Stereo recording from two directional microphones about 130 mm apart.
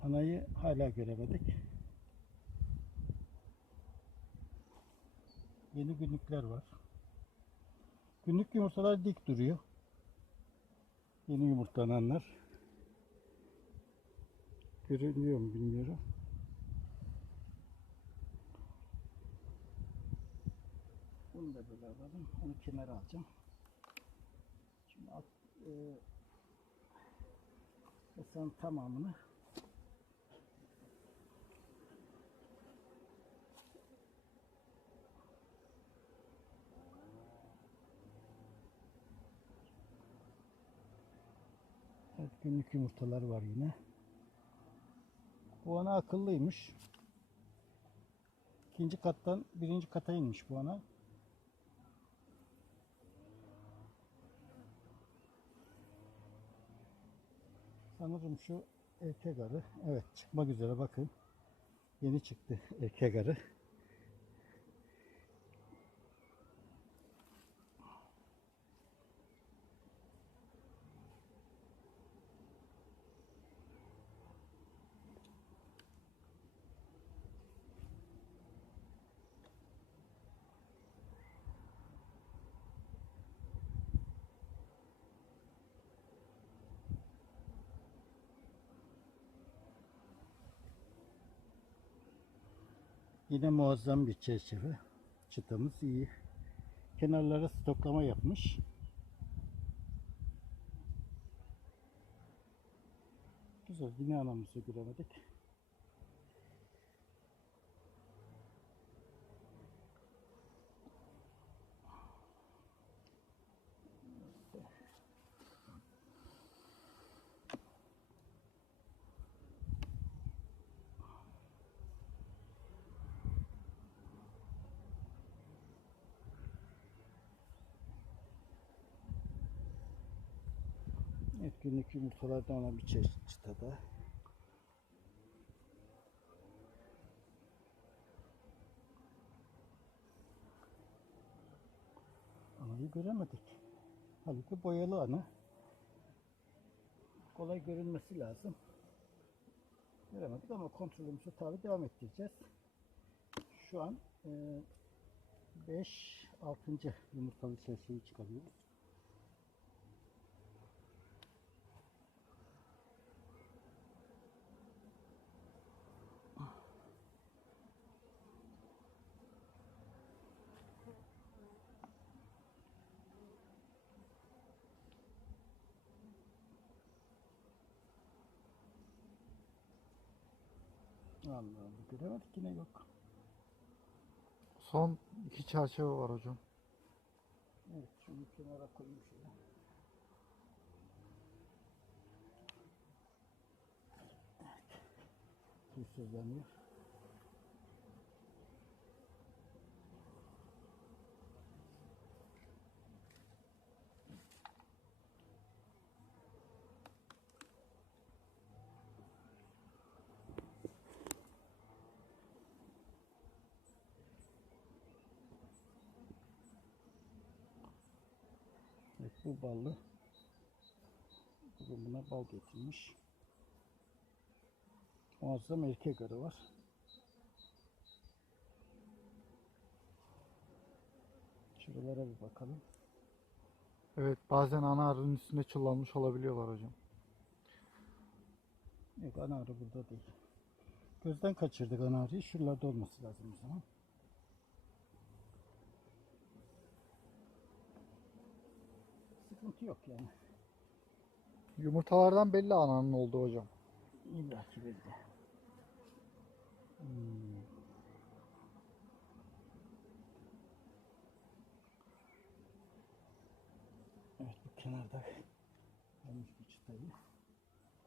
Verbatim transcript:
Anayı hala göremedik. Yeni günlükler var. Günlük yumurtalar dik duruyor. Yeni yumurtlananlar. Görünüyor mu bilmiyorum. Bunu da böyle alalım. Onu kenara alacağım. Şimdi alt, e, kasanın tamamını evet, günlük yumurtalar var yine. Bu ana akıllıymış. İkinci kattan birinci kata inmiş bu ana. Sanırım şu erkek arı. Evet, çıkmak üzere, bakın. Yeni çıktı erkek arı. Yine muazzam bir çerçeve. Çıtamız iyi. Kenarlara stoklama yapmış. Güzel. Yine anamızı göremedik. Evet, günlük yumurtalardan olan bir çeşit çıtada. Anayı göremedik. Halbuki boyalı ana. Kolay görünmesi lazım. Göremedik ama kontrolümüzü tabi devam ettireceğiz. Şu an beş altıncı yumurtalı çerçeveyi çıkarıyoruz. Allah'ım, göremedik, yine yok. Son iki çerçeve var hocam. Evet, şunu kenara koyayım şöyle. Evet. Hırsızlanıyor. Evet, bu ballı. Bugün buna bal getirmiş. Muazzam erkek arı var. Şuralara bir bakalım. Evet, bazen ana arının üstünde çullanmış olabiliyorlar hocam. Yok, ana arı burada değil. Gözden kaçırdık ana arıyı. Şuralarda olması lazım o zaman. Sıkıntı yok yani. Yumurtalardan belli ananın olduğu hocam. İlla ki belli. Hmm. Evet, bu kenarda kalmış bir çıtayı.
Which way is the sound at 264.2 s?
60° right (ahead or behind).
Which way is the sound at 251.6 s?
25° right (ahead or behind).